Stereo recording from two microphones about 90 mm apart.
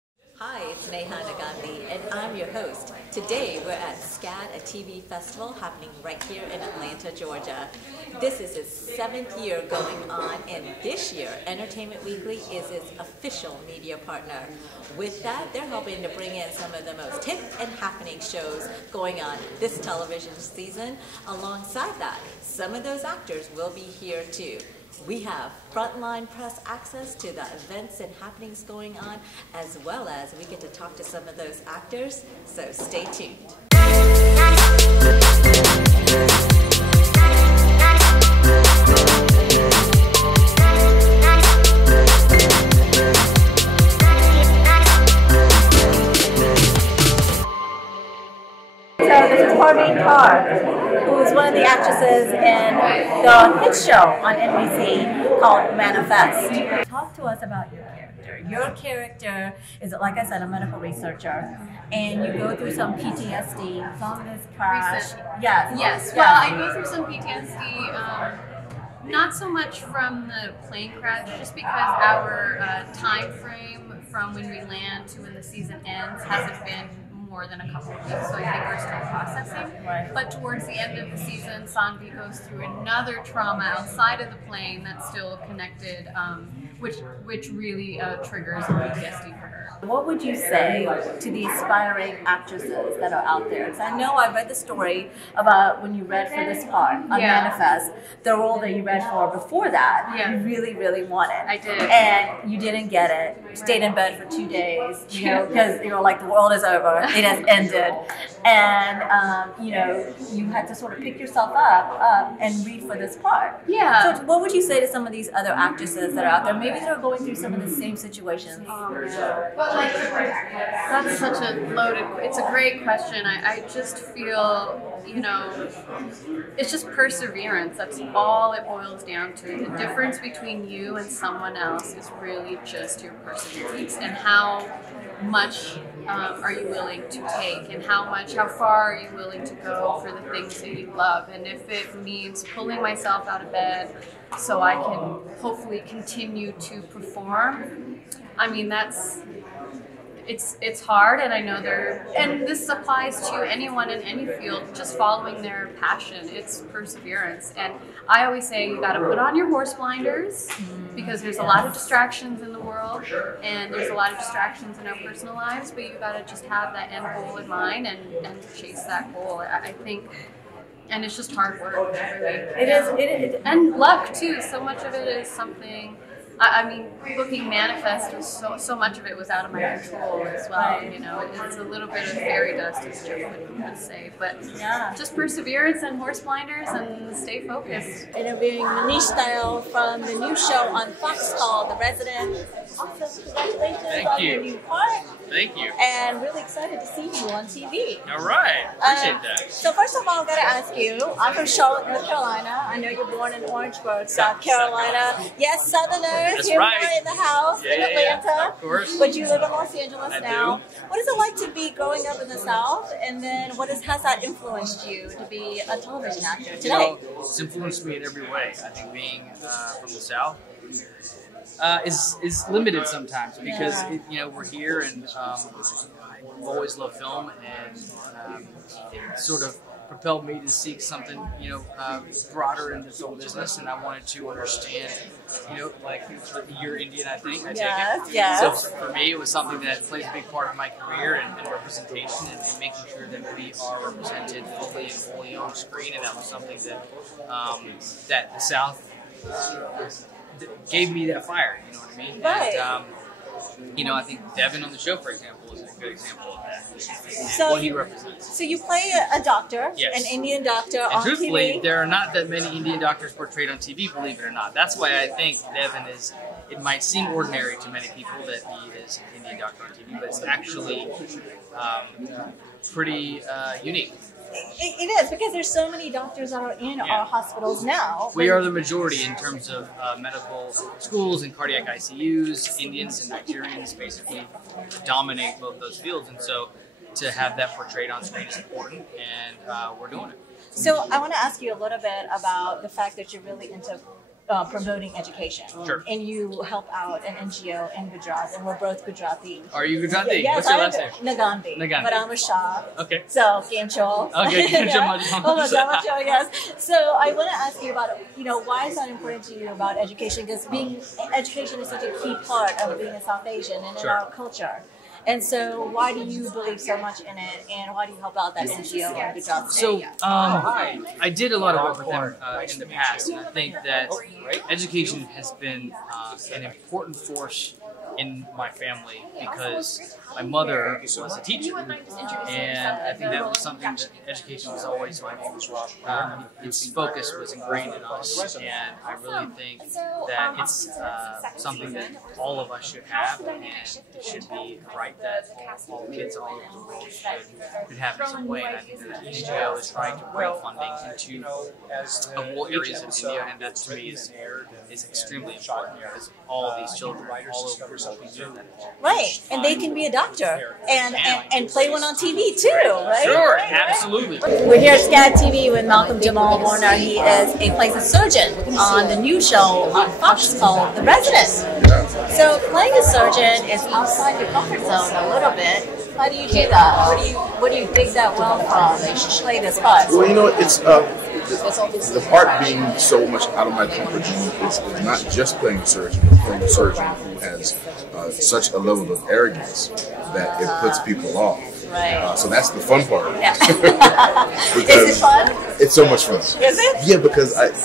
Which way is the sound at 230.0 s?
10° right (ahead or behind).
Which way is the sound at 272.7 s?
10° right (ahead or behind).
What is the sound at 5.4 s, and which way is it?
Speech, 10° right (ahead or behind).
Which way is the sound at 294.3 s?
15° right (ahead or behind).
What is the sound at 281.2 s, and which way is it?
A woman's voice, 10° right (ahead or behind).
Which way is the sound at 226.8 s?
15° right (ahead or behind).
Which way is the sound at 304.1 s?
10° right (ahead or behind).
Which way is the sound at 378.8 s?
15° right (ahead or behind).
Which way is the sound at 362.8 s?
Centre (ahead or behind).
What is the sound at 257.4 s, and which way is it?
Speech, 15° right (ahead or behind).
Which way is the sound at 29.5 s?
10° right (ahead or behind).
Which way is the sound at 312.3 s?
15° right (ahead or behind).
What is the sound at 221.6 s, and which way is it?
A woman's voice, 10° right (ahead or behind).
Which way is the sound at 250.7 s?
15° right (ahead or behind).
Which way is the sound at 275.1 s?
15° right (ahead or behind).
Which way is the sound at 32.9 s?
10° right (ahead or behind).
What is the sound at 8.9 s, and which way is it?
Speech, 10° right (ahead or behind).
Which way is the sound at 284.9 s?
15° right (ahead or behind).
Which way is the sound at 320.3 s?
20° right (ahead or behind).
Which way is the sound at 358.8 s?
10° right (ahead or behind).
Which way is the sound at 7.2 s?
10° right (ahead or behind).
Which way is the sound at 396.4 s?
15° right (ahead or behind).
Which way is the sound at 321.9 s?
10° right (ahead or behind).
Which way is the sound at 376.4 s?
15° right (ahead or behind).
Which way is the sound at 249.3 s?
15° right (ahead or behind).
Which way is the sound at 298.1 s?
15° right (ahead or behind).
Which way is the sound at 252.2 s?
15° right (ahead or behind).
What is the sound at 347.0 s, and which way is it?
Speech, 25° right (ahead or behind).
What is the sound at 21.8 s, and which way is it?
Speech, 10° right (ahead or behind).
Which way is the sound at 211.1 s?
20° right (ahead or behind).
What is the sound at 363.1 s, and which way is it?
A woman's voice, 10° right (ahead or behind).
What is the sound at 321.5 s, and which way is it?
A man's voice, 20° right (ahead or behind).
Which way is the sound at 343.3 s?
25° right (ahead or behind).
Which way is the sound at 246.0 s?
15° right (ahead or behind).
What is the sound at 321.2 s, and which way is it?
A woman's voice, 10° right (ahead or behind).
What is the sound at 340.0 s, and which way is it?
Speech, 15° right (ahead or behind).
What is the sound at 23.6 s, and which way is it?
A woman's voice, 10° right (ahead or behind).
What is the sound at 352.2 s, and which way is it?
A woman's voice, 10° right (ahead or behind).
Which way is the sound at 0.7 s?
15° right (ahead or behind).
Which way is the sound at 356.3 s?
10° right (ahead or behind).